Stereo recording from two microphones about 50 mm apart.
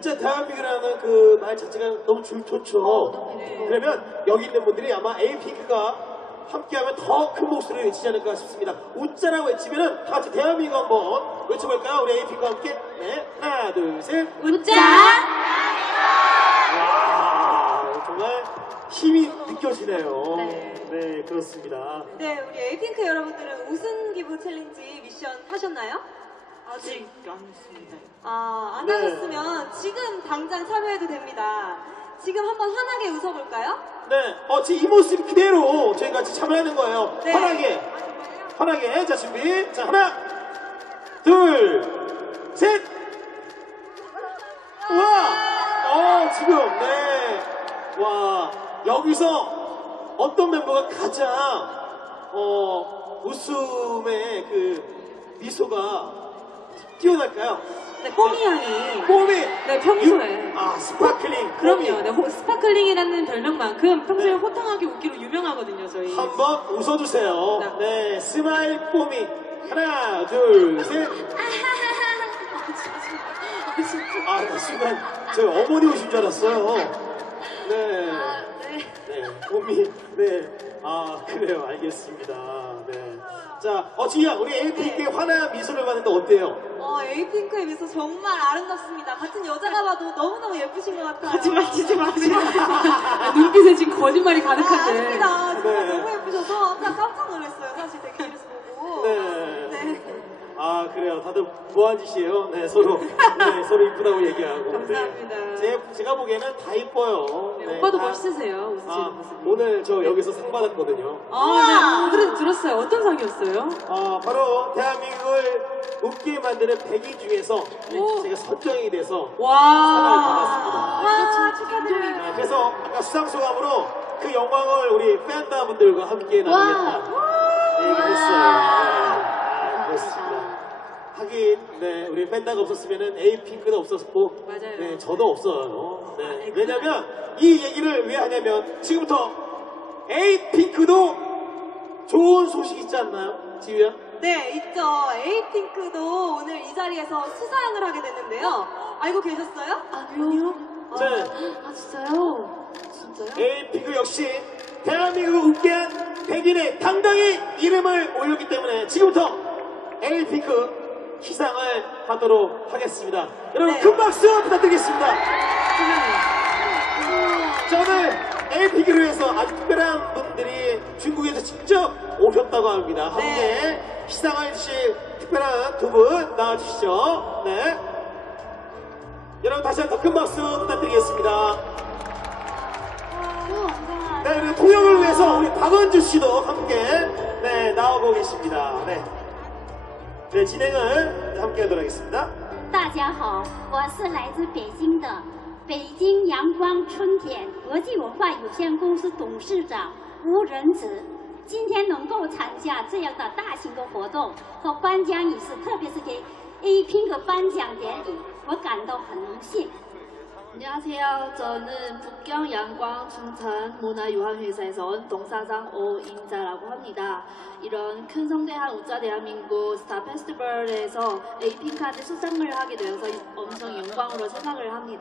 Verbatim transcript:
진짜 대한민국이라는 그 말 자체가 너무 좋죠. 네. 그러면 여기 있는 분들이 아마 에이핑크가 함께하면 더 큰 목소리를 외치지 않을까 싶습니다. 웃자라고 외치면은 다 같이 대한민국 한번 외쳐볼까요? 우리 에이핑크와 함께. 네, 하나, 둘, 셋. 웃자! 와, 정말 힘이 느껴지네요. 네. 네, 그렇습니다. 네, 우리 에이핑크 여러분들은 웃음 기부 챌린지 미션 하셨나요? 아직 안 했습니다. 아, 안 네. 하셨으면 지금 당장 참여해도 됩니다. 지금 한번 환하게 웃어볼까요? 네, 어, 지금 이 모습 그대로 저희 같이 참여하는 거예요. 네. 환하게. 환하게. 자, 준비. 자, 하나, 둘, 셋. 우와! 어, 지금, 네. 와, 여기서 어떤 멤버가 가장, 어, 웃음의 그 미소가 뛰어날까요? 네, 뽀미 양이. 뽀미! 네, 평소에. 유, 아, 스파클링. 그럼요. 네, 호, 스파클링이라는 별명만큼 평소에 네. 호탕하게 웃기로 유명하거든요, 저희. 한번 웃어주세요. 네, 네 스마일 뽀미. 하나, 둘, 셋. 아, 나 순간, 저 어머니 오신 줄 알았어요. 네. 아, 네. 네, 뽀미. 네. 아, 그래요. 알겠습니다. 네. 자, 어, 지희야, 우리 에이핑크의 네. 환한 미소를 봤는데 어때요? 어, 에이핑크의 미소 정말 아름답습니다. 같은 여자가 봐도 너무너무 예쁘신 것 같아요. 거짓말 치지 마세요. 눈빛에 지금 거짓말이 가득한데. 아, 아닙니다. 정말 네. 너무 예쁘셔서 아까 깜짝 놀랐어요. 사실 데키리스 보고. 네. 네. 아, 그래요. 다들 뭐한 짓이에요? 네, 서로. 네, 서로 이쁘다고 얘기하고. 감사합니다. 네. 제, 제가 보기에는 다 이뻐요. 네, 네, 오빠도 다, 멋있으세요. 웃으시는 아, 모습이. 오늘 저 여기서 상 받았거든요. 아, 네. 그래도 들었어요. 어떤 상이었어요? 아, 바로 대한민국을 웃게 만드는 백 위 중에서 네, 제가 선정이 돼서 와 상을 받았습니다. 와, 축하드립니다. 네, 그래서 아까 수상소감으로 그 영광을 우리 팬다분들과 함께 나누겠다 얘기했어요. 네, 그렇습니다. 하긴, 네, 우리 팬다가 없었으면은 에이핑크도 없었고, 맞아요. 네, 저도 없어요. 네, 아, 왜냐면 이 얘기를 왜 하냐면 지금부터 에이핑크도 좋은 소식 있지 않나요, 지우야? 네, 있죠. 에이핑크도 오늘 이 자리에서 수상을 하게 됐는데요. 알고 계셨어요? 아니요. 네. 아, 아, 진짜요? 진짜요? 에이핑크 역시 대한민국을 웃게 한 백인의 당당히 이름을 올렸기 때문에 지금부터 에이핑크 시상을 하도록 하겠습니다. 여러분 네. 큰 박수 부탁드리겠습니다. 저는 에이핑크를 위해서 아주 특별한 분들이 중국에서 직접 오셨다고 합니다. 함께 네. 시상을 해주실 특별한 두 분 나와주시죠. 네. 여러분 다시 한번 큰 박수 부탁드리겠습니다. 네, 우리 통역을 위해서 우리 박은주 씨도 함께 네 나오고 계십니다. 네. 네, 진행을 함께 하도록 하겠습니다. 大家好，我是来自北京的北京阳光春田国际文化有限公司董事长吴仁子。今天能够参加这样的大型的活动和颁奖仪式，特别是给 에이핑크颁奖典礼，我感到很荣幸。 안녕하세요. 저는 북경 양광 춘천 문화유한회사에서 온 동사장 오인자라고 합니다. 이런 큰 성대한 웃자 대한민국 스타 페스티벌에서 에이핑크한테 수상을 하게 되어서 엄청 영광으로 생각을 합니다.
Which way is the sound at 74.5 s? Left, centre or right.
Centre.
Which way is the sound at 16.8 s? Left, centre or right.
Centre.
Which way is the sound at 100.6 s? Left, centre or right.
Centre.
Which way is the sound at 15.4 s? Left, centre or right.
Centre.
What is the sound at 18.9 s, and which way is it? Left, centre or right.
A man's voice, centre.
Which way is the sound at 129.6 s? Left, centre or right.
Centre.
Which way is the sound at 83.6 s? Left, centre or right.
Centre.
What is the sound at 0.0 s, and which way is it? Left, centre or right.
A man's voice, right.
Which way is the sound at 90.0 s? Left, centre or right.
Right.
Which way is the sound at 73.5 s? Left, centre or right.
Centre.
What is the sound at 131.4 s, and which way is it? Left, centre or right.
A man's voice, right.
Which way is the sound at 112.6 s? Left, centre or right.
Centre.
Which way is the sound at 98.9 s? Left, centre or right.
Centre.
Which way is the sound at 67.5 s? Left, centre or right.
Centre.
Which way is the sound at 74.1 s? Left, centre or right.
Centre.